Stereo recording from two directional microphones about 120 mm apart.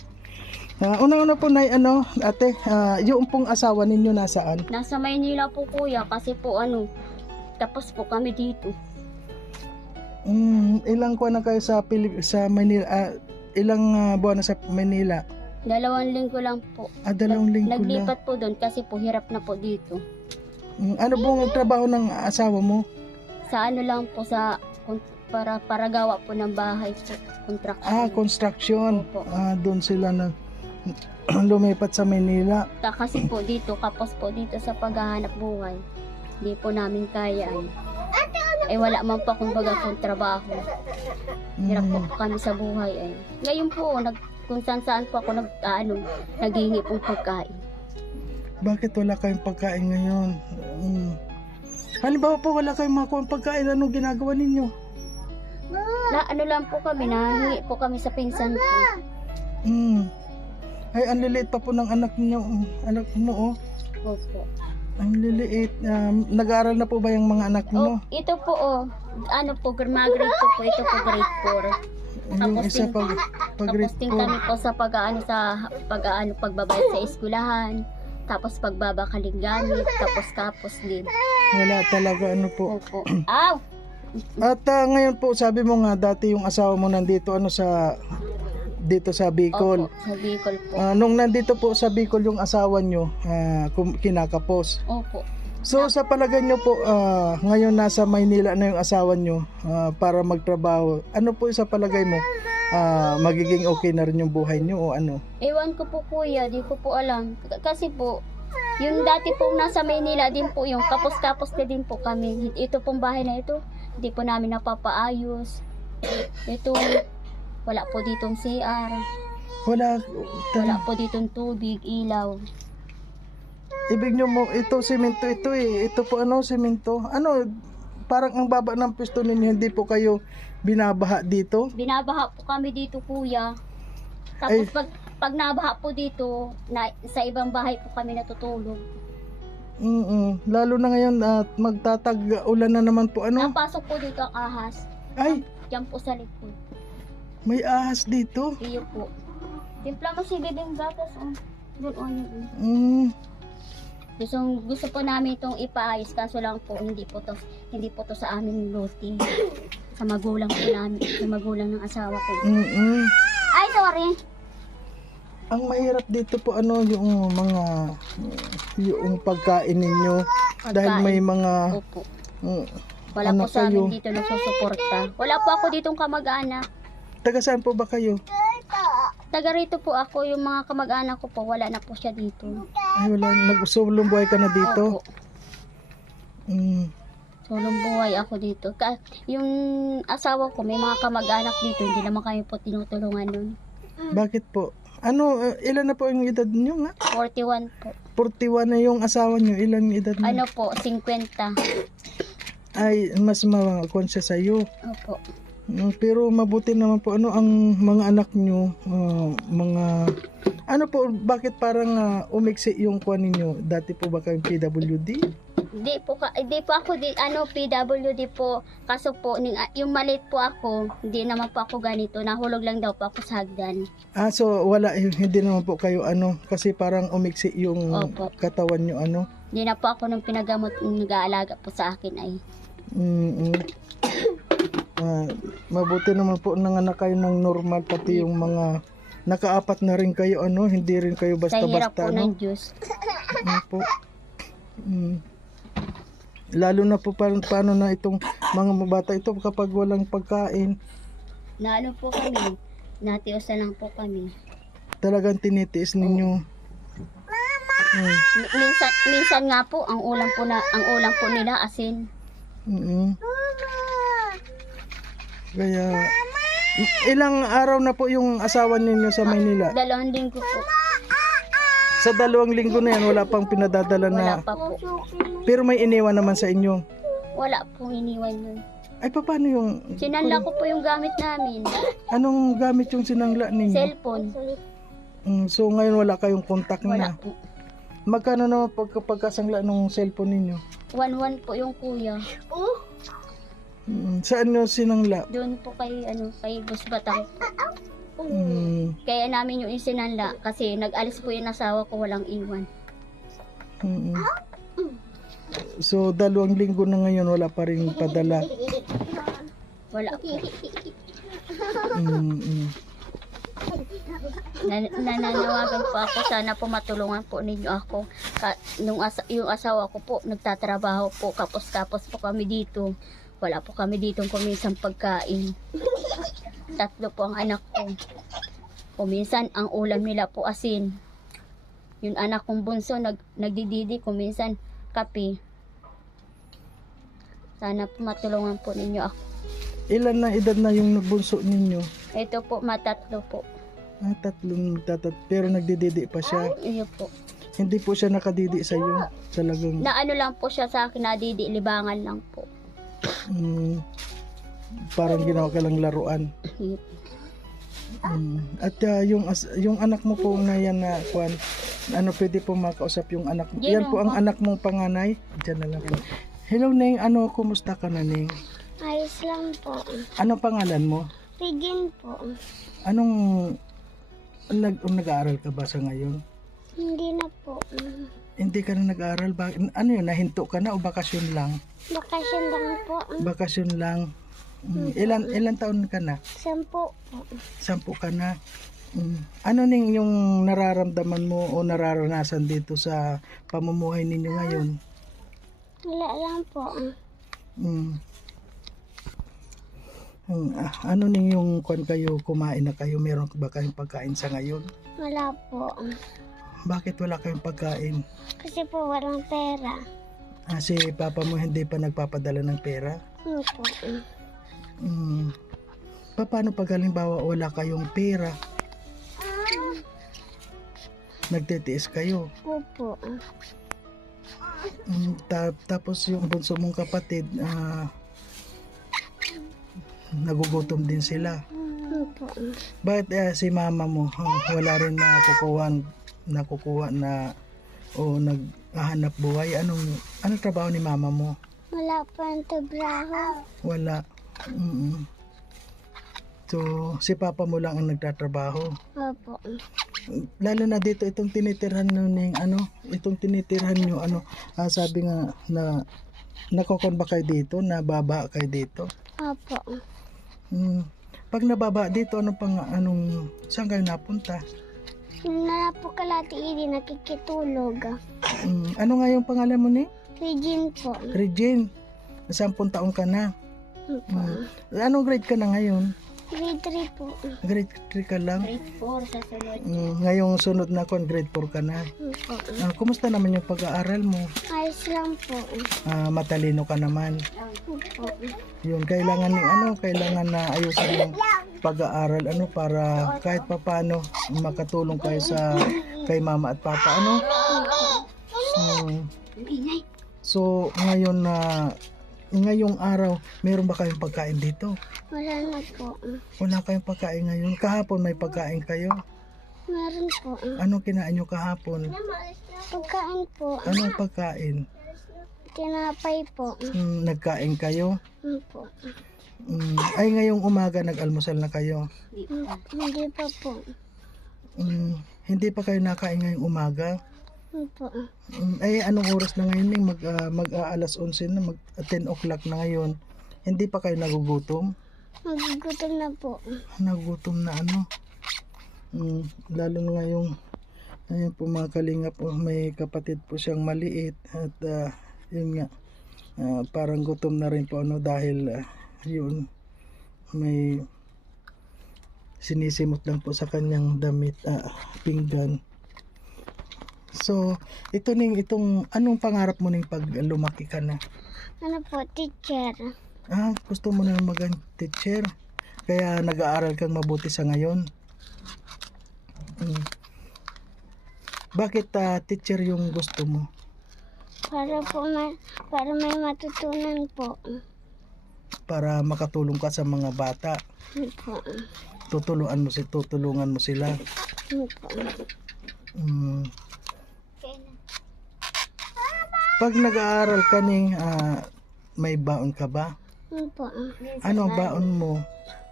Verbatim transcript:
Uh, Una-una po na ano, ate, uh, yung pong asawa ninyo nasaan? Nasa Maynila po kuya kasi po ano, tapos po kami dito. Mm, ilang kuwan na kayo sa, Pilip sa Manila? Uh, ilang uh, buwan na sa Manila? Dalawang linggo lang po. Ah, dalawang linggo lang. Naglipat po doon kasi po hirap na po dito. Mm, ano pong trabaho ng asawa mo? Sa ano lang po, sa para para gawa po ng bahay po, construction. Ah, construction. Opo. Ah, doon sila na lumipat sa Manila. Ta kasi po dito, kapos po dito sa paghahanap buhay. Hindi po namin kaya ay. Eh wala man po kumbaga kung trabaho. Hirap mm. po kami sa buhay ay. Ngayon po, nag, kung saan saan po ako nag, uh, ano, naghihingi pong pagkain. Bakit wala kayong pagkain ngayon? Mm. Halimbawa po wala kayong makuha pagkain, anong ginagawa ninyo? Na, ano lang po kami, nahingi po kami sa pinsan ko. Mm. Ay, ang liliit pa po ng anak niyo, anak mo, oh. Opo. Ang liliit. Um, nag-aaral na po ba yung mga anak mo? Oh, ito po, oh. Ano po, grade po po, ito po grade four. Yung tapos isa din, pag, pag tapos din kami po sa pag-aano sa pag-aano pagbabayad sa eskwelahan, tapos pagbabakaling gamit, tapos kapos din. Wala talaga ano po. Opo. Aw! At uh, ngayon po, sabi mo nga dati yung asawa mo nandito ano sa dito sa Bicol. Opo, sa Bicol po. Uh, nung nandito po sa Bicol yung asawa nyo, uh, kinakapos. Opo. So sa palagay nyo po, uh, ngayon nasa Maynila na yung asawa nyo uh, para magtrabaho. Ano po sa palagay mo? Uh, magiging okay na rin yung buhay nyo o ano? Ewan ko po kuya, di ko po alam. K kasi po, yung dati po nasa Maynila din po yung kapos-kapos na din po kami. Ito pong bahay na ito, hindi po namin napapaayos. Ito, wala po ditong C R. Wala. Wala po ditong tubig, ilaw. Ibig nyo mo, ito simento ito eh. Ito po ano, simento. Ano, parang ang baba ng pisto ninyo, hindi po kayo binabaha dito? Binabaha po kami dito kuya. Tapos pag, pag nabaha po dito, na, sa ibang bahay po kami natutulog. Mm, -mm. Lalo na ngayon at uh, magtatag-ulan na naman po ano? Napasok po dito ang ahas. Ay! Diyan po sa likod. May ahas dito? Iyo po. Timpla mo si bibing gatas. Oh. Doon o yun. Mm. Gusto, gusto po namin itong ipaayos, kaso lang po hindi po to, hindi po to sa aming lote. Sa magulang po namin, sa magulang ng asawa ko. Mm-mm. Ay, sorry. Ang mahirap dito po ano yung mga yung pagkain ninyo pagkain. Dahil may mga Opo. Uh, wala po sa amin dito nagsusuporta. Wala po ako ditong kamag-anak. Taga saan po ba kayo? Taga rito po ako, yung mga kamag-anak ko po, wala na po siya dito. Ay, wala. Nagsulong buhay ka na dito? Opo. Mm. Sulong buhay ako dito. Ka yung asawa ko, may mga kamag-anak dito, hindi naman kami po tinutulungan nun. Bakit po? Ano, uh, ilan na po yung edad niyo nga? forty-one po. forty-one na yung asawa niyo, ilan yung edad niyo? Ano po, fifty. Ay, mas ma-conscious sa iyo. Opo. Pero mabuti naman po ano ang mga anak nyo, uh, mga ano po, bakit parang uh, umiksi yung kuwan ninyo? Dati po ba kayong P W D? Di po, di po ako di, ano, P W D po, kaso po ning, yung malit po ako, hindi naman po ako ganito, nahulog lang daw po ako sa hagdan. Ah, so wala, hindi naman po kayo ano, kasi parang umiksi yung Opo. Katawan nyo ano? Hindi na po ako nung pinagamot, nag-aalaga po sa akin ay. Mm-hmm. Uh, mabuti naman po nanganak kayo ng normal, pati yung mga nakaapat na rin kayo ano, hindi rin kayo basta-basta po no? Ng Diyos. Ano po? Mm. Lalo na po pa, paano na itong mga bata ito kapag walang pagkain. Naano po kami, natiusan lang po kami. Talagang tinitiis ninyo. Mm. Minsan, minsan nga po ang ulam po na ang ulam po nila asin. Mm-hmm. Kaya, ilang araw na po yung asawa ninyo sa Maynila? Dalawang linggo po. Sa dalawang linggo na yan, wala pang pinadadala na? Wala pa po. Pero may iniwan naman sa inyo? Wala pong iniwan yun. Ay, paano yung... Sinangla ko po yung gamit namin. Anong gamit yung sinangla ninyo? Cellphone. Mm, so, ngayon wala kayong contact na? Wala po. Magkano naman pagkasangla ng cellphone ninyo? one one po yung kuya. Oh! Mm, saan nyo sinangla? Doon po kay ano kay Boss Batang. Mm. Kaya namin yung isinangla kasi nag-alis po yung asawa ko, walang iwan. Mm-mm. So, dalawang linggo na ngayon, wala pa rin padala. Wala po. Mm-mm. Nan nananawagan po ako, sana po matulungan po ninyo ako. Ka nung asa yung asawa ko po, nagtatrabaho po, kapos-kapos po kami dito. Wala po kami dito kuminsan pagkain. Tatlo po ang anak ko. Kuminsan, ang ulam nila po asin. Yung anak kong bunso, nag nagdididi, kuminsan kape. Sana po matulungan po ninyo ako. Ilan na edad na yung bunso ninyo? Ito po, matatlo po. Ah, tatlong tatat, pero nagdididi pa siya. Iyo po. Hindi po siya nakadidi sa iyo, talagang. Na ano lang po siya sa akin, nadidi, libangan lang po. Hmm, parang ginawa ka lang laruan. Iyo. Hmm. At uh, yung as, yung anak mo po na yan na kwan, ano, pwede po makausap yung anak mo. Yan po ang anak mong panganay. Diyan na lang po. Hello Neng, ano, kumusta ka na Neng? Ayos lang po. Anong pangalan mo? Regine po. Anong nag nag-aaral ka ba sa ngayon? Hindi na po. Hindi ka na nag-aaral ba? Ano yun, nahinto ka na o bakasyon lang? Bakasyon lang po. Bakasyon lang. Mm. Ilan ilan taon ka na? Sampo po. Sampo ka na. Mm. Ano ning yung nararamdaman mo o nararanasan dito sa pamumuhay ninyo ngayon? Wala lang po. Mm. Hmm, ano ning yung kung kayo kumain na kayo, meron ba kayong pagkain sa ngayon? Wala po. Bakit wala kayong pagkain? Kasi po walang pera. Ah, si papa mo hindi pa nagpapadala ng pera? Hindi po. Hmm. Paano pag halimbawa wala kayong pera? Ah. Nagtitiis kayo? Opo. Hmm, ta tapos yung bunso mong kapatid, ah, nagugutom din sila. Bakit uh, si mama mo huh, wala rin nakukuha nakukuha na o naghahanap buhay? Anong anong trabaho ni mama mo? Wala pa ang trabaho. Wala. Mm -mm. So si papa mo lang ang nagtatrabaho. Opo. Lalo na dito itong tinitirhan nyo ning ano, itong tinitirhan nyo ano, ah, sabi nga na nakokon ba kayo dito, nababa kayo dito? Opo. Hmm. Pag nababa dito, ano pang anong saan kayo napunta? Na po kalati ini nakikitulog. Hmm. Ano nga yung pangalan mo ni? Regine po. Regine. Sampung taon ka na. Hmm. Anong grade ka na ngayon? Grade three po. Grade three ka lang? Grade four sa sunod. Hmm. Ngayong sunod na kon grade four ka na. Po. Ah, kumusta naman yung pag-aaral mo? Ayos lang po. Ah, matalino ka naman. Po. Yun, kailangan ni ano, kailangan na ayusin yung pag-aaral ano para kahit papaano makatulong kayo sa kay mama at papa ano. Hmm. So, ngayon na uh, ngayong araw, meron ba kayong pagkain dito? Wala na po. Wala kayong pagkain ngayon? Kahapon may pagkain kayo? Meron po. Ano kinain nyo kahapon? Pagkain po. Anong pagkain? Tinapay po. Hmm, nagkain kayo? Hmm po. Hmm, ay ngayong umaga nag-almusal na kayo? Hindi pa po. Hmm, hindi pa kayo nakain ngayong umaga? Hmm po. Hmm, ay anong oras na ngayon? Mag, uh, mag uh, alas onse na, mag uh, ten o'clock na ngayon. Hindi pa kayo nagugutom? Nagugutom na po. Nagugutom na ano? Hmm, lalo na ngayong ayun po mga kalingap, oh, may kapatid po siyang maliit at uh, yun nga, uh, parang gutom na rin po ano dahil uh, yun, may sinisimot lang po sa kanyang damit, uh, pinggan. So, ito ning itong, anong pangarap mo ning pag lumaki ka na? Ano po, teacher. Ah, gusto mo na maging teacher? Kaya nag-aaral kang mabuti sa ngayon? Hmm. Bakit uh, teacher yung gusto mo? Para po may, para may matutunan po. Para makatulong ka sa mga bata. Po. Tutulungan mo si tutulungan mo sila. Po. Mm. Pag nag-aaral ka ning uh, may baon ka ba? Po. Ano baon mo?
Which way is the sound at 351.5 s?
15° left (ahead or behind).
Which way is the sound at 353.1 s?
25° left (ahead or behind).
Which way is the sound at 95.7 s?
30° left (ahead or behind).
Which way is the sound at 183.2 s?
70° left (ahead or behind).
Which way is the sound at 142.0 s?
15° left (ahead or behind).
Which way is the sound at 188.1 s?
30° left (ahead or behind).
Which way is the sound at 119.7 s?
Centre (ahead or behind).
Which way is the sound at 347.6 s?
5° left (ahead or behind).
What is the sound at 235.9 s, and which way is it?
Speech, 5° left (ahead or behind).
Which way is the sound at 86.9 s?
25° left (ahead or behind).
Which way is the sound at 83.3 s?
20° left (ahead or behind).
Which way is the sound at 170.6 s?
15° left (ahead or behind).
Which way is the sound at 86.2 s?
35° left (ahead or behind).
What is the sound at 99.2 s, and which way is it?
Speech, 10° left (ahead or behind).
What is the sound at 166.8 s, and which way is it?
Speech, 45° left (ahead or behind).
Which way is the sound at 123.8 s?
15° left (ahead or behind).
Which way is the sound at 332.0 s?
20° left (ahead or behind).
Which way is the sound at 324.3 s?
Centre (ahead or behind).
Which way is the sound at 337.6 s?
25° left (ahead or behind).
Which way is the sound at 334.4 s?
20° left (ahead or behind).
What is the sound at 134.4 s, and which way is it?
A woman's voice, 25° left (ahead or behind).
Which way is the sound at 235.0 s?
30° left (ahead or behind).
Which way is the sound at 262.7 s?
35° left (ahead or behind).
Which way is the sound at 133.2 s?
15° left (ahead or behind).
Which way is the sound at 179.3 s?
25° left (ahead or behind).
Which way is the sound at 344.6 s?
25° left (ahead or behind).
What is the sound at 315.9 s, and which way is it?
A woman's voice, 20° left (ahead or behind).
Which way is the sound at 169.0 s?
35° left (ahead or behind).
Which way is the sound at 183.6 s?
25° left (ahead or behind).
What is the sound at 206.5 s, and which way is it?
A man's voice, 25° left (ahead or behind).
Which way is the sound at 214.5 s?
20° left (ahead or behind).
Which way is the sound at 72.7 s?
20° left (ahead or behind).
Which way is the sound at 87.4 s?
40° left (ahead or behind).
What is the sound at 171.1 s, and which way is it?
A child's voice, 30° left (ahead or behind).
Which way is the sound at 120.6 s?
25° left (ahead or behind).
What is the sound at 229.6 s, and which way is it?
A woman's voice, 20° left (ahead or behind).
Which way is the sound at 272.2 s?
25° left (ahead or behind).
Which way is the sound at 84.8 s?
10° left (ahead or behind).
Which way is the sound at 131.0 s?
35° left (ahead or behind).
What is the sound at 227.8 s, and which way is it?
Speech, 10° left (ahead or behind).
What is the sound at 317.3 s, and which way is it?
A woman's voice, 25° left (ahead or behind).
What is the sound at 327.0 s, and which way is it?
A woman's voice, 25° left (ahead or behind).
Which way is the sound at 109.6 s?
35° left (ahead or behind).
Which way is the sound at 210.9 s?
20° left (ahead or behind).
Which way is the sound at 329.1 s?
20° left (ahead or behind).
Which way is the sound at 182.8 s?
70° left (ahead or behind).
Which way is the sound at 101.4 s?
35° left (ahead or behind).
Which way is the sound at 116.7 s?
45° right (ahead or behind).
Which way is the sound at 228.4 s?
25° left (ahead or behind).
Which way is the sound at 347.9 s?
25° left (ahead or behind).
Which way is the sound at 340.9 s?
25° left (ahead or behind).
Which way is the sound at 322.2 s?
20° left (ahead or behind).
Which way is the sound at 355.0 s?
10° left (ahead or behind).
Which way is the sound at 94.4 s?
35° left (ahead or behind).